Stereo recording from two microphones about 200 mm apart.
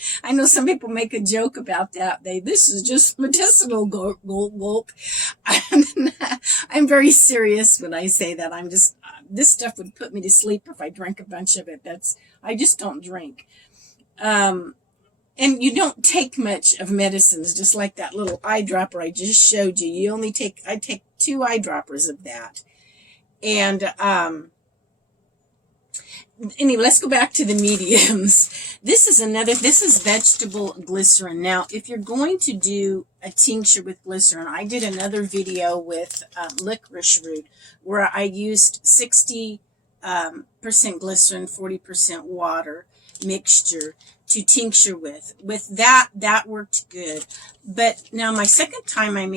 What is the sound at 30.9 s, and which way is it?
Speech, centre (ahead or behind).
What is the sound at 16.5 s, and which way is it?
Speech, 5° right (ahead or behind).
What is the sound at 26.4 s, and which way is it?
Speech, 5° right (ahead or behind).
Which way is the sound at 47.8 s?
Centre (ahead or behind).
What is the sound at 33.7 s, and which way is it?
Speech, centre (ahead or behind).